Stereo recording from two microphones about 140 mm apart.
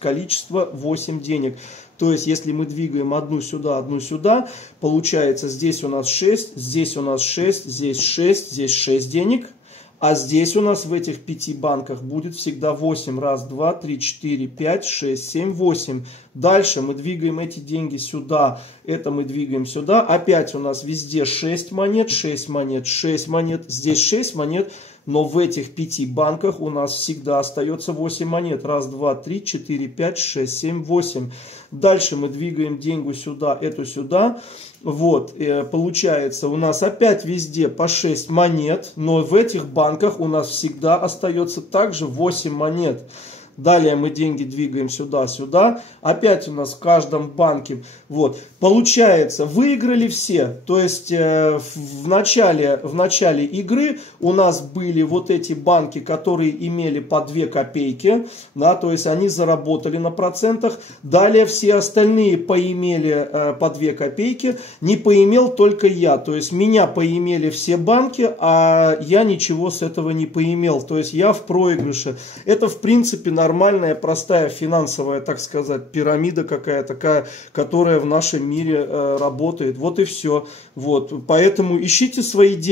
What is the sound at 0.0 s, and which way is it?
Speech, 45° left (ahead or behind).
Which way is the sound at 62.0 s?
45° left (ahead or behind).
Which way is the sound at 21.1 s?
45° left (ahead or behind).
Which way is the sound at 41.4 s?
45° left (ahead or behind).